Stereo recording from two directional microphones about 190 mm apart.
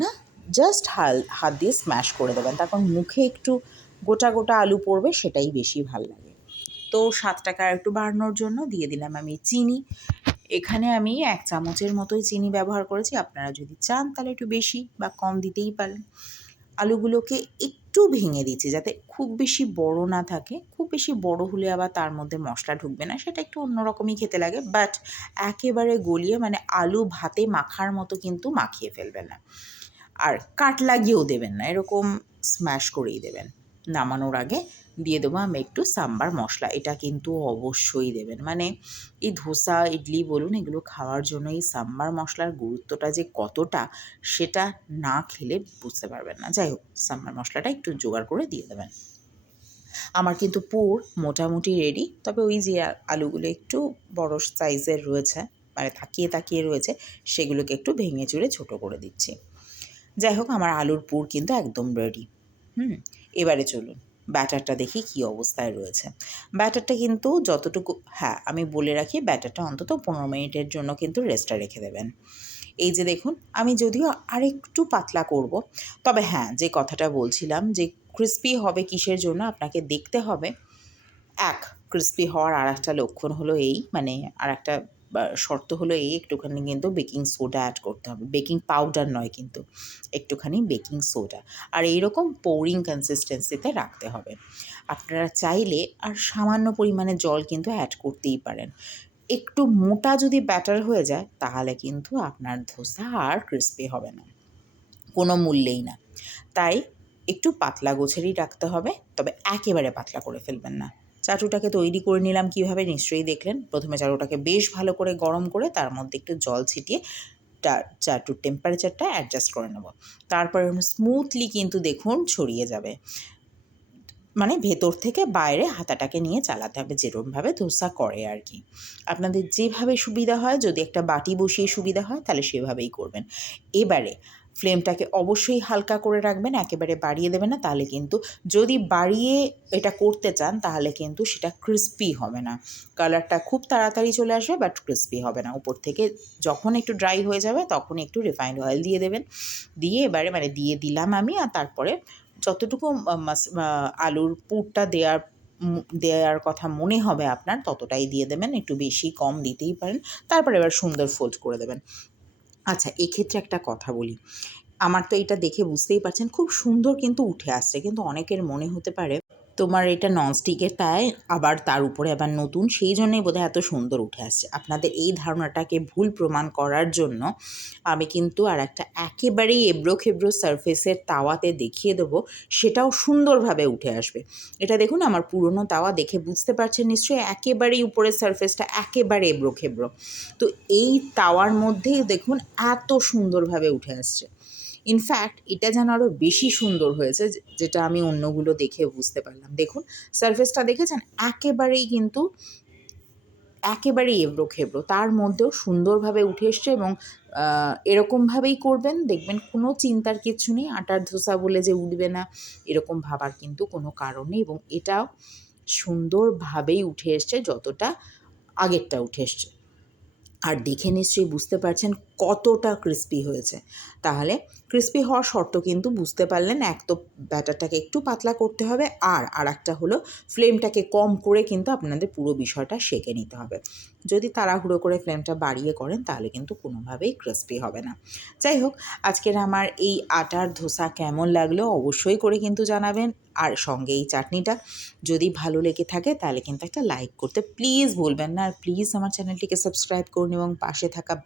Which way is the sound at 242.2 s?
5° right (ahead or behind).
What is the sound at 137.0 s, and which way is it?
Speech, 10° right (ahead or behind).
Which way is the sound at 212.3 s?
Centre (ahead or behind).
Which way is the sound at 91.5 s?
10° right (ahead or behind).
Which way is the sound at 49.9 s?
20° right (ahead or behind).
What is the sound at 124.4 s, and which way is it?
Speech, 15° right (ahead or behind).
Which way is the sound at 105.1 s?
5° right (ahead or behind).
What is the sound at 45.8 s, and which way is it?
Speech, 10° right (ahead or behind).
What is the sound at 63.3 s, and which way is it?
Speech, 10° right (ahead or behind).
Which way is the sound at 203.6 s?
15° right (ahead or behind).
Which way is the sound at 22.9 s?
10° right (ahead or behind).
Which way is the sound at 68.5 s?
5° right (ahead or behind).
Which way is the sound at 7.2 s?
Centre (ahead or behind).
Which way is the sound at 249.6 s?
20° right (ahead or behind).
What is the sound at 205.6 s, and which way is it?
Speech, 10° right (ahead or behind).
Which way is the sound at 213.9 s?
10° right (ahead or behind).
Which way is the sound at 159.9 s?
5° right (ahead or behind).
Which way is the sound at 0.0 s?
20° right (ahead or behind).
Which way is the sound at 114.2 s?
10° right (ahead or behind).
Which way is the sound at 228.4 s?
10° right (ahead or behind).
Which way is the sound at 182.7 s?
5° right (ahead or behind).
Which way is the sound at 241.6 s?
15° left (ahead or behind).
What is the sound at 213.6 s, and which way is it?
Speech, 15° left (ahead or behind).